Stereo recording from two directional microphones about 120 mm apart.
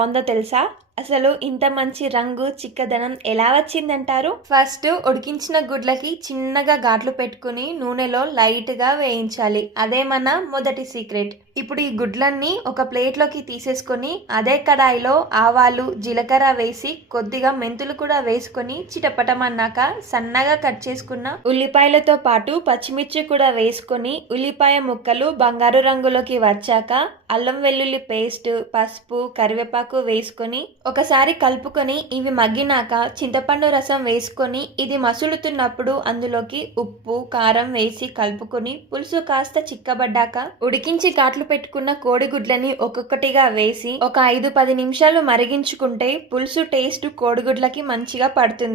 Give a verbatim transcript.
ఉందో తెలుసా? అసలు ఇంత మంచి రంగు చిక్కదనం ఎలా వచ్చిందంటారు? ఫస్ట్ ఉడికించిన గుడ్లకి చిన్నగా ఘాట్లు పెట్టుకుని నూనెలో లైట్ గా వేయించాలి. అదే మన మొదటి సీక్రెట్. ఇప్పుడు ఈ గుడ్లన్నీ ఒక ప్లేట్ లోకి తీసేసుకొని అదే కడాయిలో ఆవాలు జీలకర్ర వేసి కొద్దిగా మెంతులు కూడా వేసుకొని చిటపటమన్నాక సన్నగా కట్ చేసుకున్న ఉల్లిపాయలతో పాటు పచ్చిమిర్చి కూడా వేసుకొని ఉల్లిపాయ ముక్కలు బంగారు రంగులోకి వచ్చాక అల్లం వెల్లుల్లి పేస్ట్, పసుపు, కరివేపాకు వేసుకొని ఒకసారి కలుపుకొని ఇవి మగ్గినాక చింతపండు రసం వేసుకొని ఇది మసులుతున్నప్పుడు అందులోకి ఉప్పు కారం వేసి కలుపుకొని పులుసు కాస్త చిక్కబడ్డాక ఉడికించి ఘాట్లు పెట్టుకున్న కోడిగుడ్లని ఒక్కొక్కటిగా వేసి ఒక ఐదు పది నిమిషాలు మరిగించుకుంటే పులుసు టేస్ట్ కోడిగుడ్లకి మంచిగా పడుతుంది.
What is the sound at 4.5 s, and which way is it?
A woman's voice, 30° right (ahead or behind).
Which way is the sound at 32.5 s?
45° right (ahead or behind).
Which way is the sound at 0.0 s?
55° right (ahead or behind).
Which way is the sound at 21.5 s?
55° right (ahead or behind).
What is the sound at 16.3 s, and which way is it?
A woman's voice, 30° right (ahead or behind).